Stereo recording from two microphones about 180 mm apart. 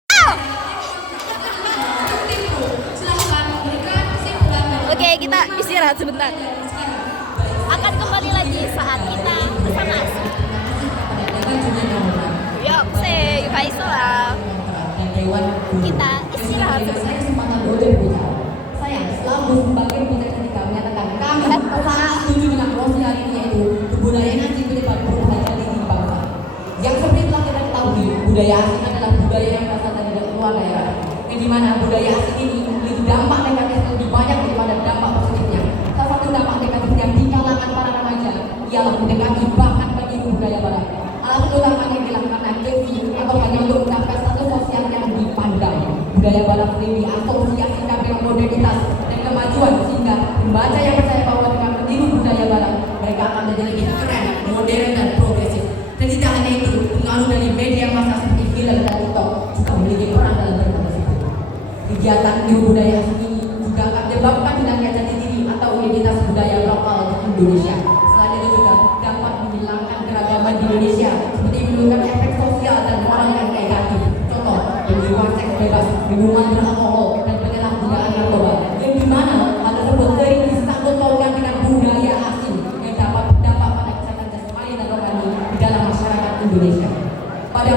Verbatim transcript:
Oke, kita istirahat sebentar. Akan kembali lagi saat kita bersama Asik. Yuk, say, yuk kaiso lah. Kita istirahat sebentar. Saya selalu sebagai putri ketika menyatakan kami sangat setuju dengan proses hari ini, yaitu kebudayaan asing ke depan berbelajar di bangsa. Yang seperti telah kita ketahui, budaya asing adalah budaya yang berasal dari luar daerah. Di mana budaya asing ini memiliki dampak negatif lebih banyak daripada dampak positifnya. Salah satu dampak negatifnya di kalangan para remaja ialah mendekati bahkan bagi budaya barat. Alasan utamanya adalah karena gengsi atau hanya untuk mencapai status sosial yang dipandang. Budaya barat sendiri diasosiasikan dengan modernitas dan kemajuan, sehingga pembaca yang percaya bahwa dengan meniru budaya barat mereka akan menjadi lebih keren, modern dan progresif. Dan tidak hanya itu, pengaruh dari media massa seperti film dan TikTok juga memiliki peran dalam berbagai tersebut. Kegiatan niru budaya asing ini juga akan menyebabkan hilangnya jati diri atau identitas budaya lokal di Indonesia. Selain itu juga dapat menghilangkan keragaman di Indonesia, seperti menimbulkan efek sosial dan moral yang negatif. Contoh, penghidupan seks bebas, minuman beralkohol, dan penyalahgunaan narkoba. Yang dimana hal tersebut sering disangkut pautkan dengan budaya asing yang dapat berdampak pada kesehatan jasmani dan rohani di dalam masyarakat Indonesia. Pada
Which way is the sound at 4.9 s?
45° right (ahead or behind).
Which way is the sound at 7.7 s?
30° left (ahead or behind).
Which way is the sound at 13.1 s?
5° right (ahead or behind).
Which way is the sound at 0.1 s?
Centre (ahead or behind).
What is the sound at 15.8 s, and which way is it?
Speech, 25° left (ahead or behind).